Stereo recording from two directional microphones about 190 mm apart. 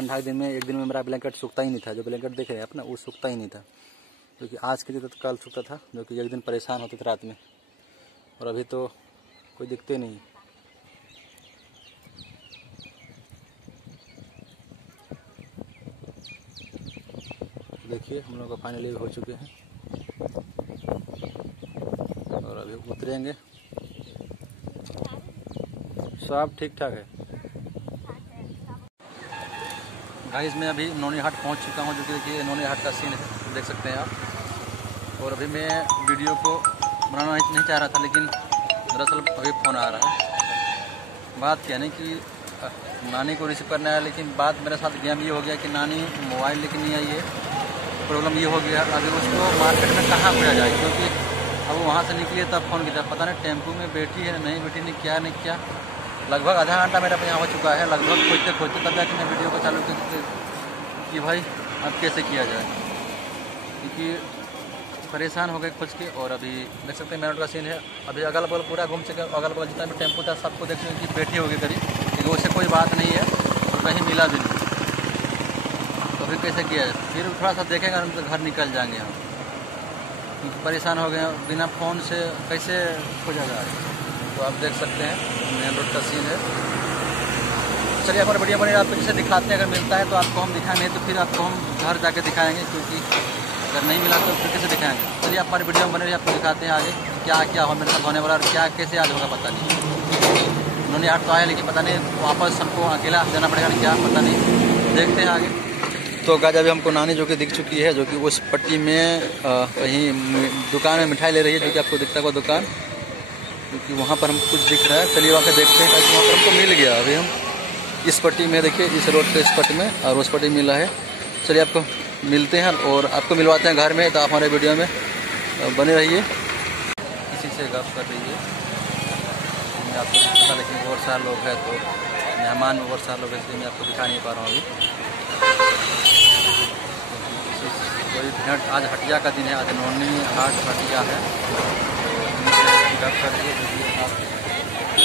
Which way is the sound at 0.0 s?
10° left (ahead or behind).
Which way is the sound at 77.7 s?
5° left (ahead or behind).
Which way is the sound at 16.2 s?
60° right (ahead or behind).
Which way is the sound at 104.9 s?
25° right (ahead or behind).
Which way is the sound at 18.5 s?
25° left (ahead or behind).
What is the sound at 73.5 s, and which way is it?
Vehicle, 30° right (ahead or behind).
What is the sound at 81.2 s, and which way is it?
Speech, 20° right (ahead or behind).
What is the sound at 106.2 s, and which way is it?
A man's voice, centre (ahead or behind).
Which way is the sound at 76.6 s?
Centre (ahead or behind).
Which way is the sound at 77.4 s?
20° right (ahead or behind).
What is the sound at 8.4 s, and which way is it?
Speech, 30° left (ahead or behind).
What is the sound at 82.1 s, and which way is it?
Speech, 5° left (ahead or behind).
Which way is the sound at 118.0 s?
10° right (ahead or behind).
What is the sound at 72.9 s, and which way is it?
Speech, 50° right (ahead or behind).